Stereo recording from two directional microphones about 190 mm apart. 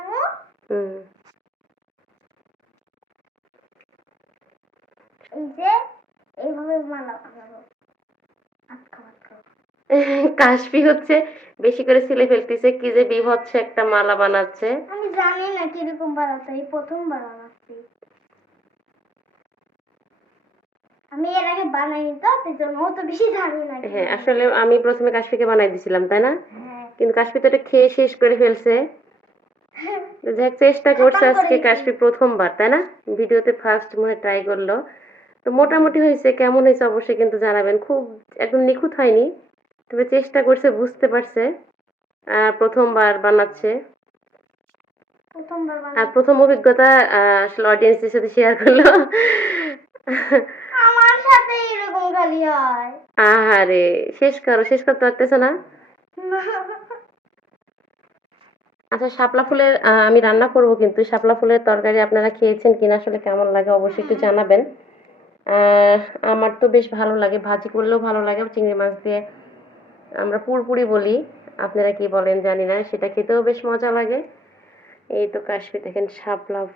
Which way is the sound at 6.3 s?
10° left (ahead or behind).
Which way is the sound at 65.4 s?
25° left (ahead or behind).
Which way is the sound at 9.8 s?
Centre (ahead or behind).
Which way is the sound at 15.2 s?
15° left (ahead or behind).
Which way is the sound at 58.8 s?
20° left (ahead or behind).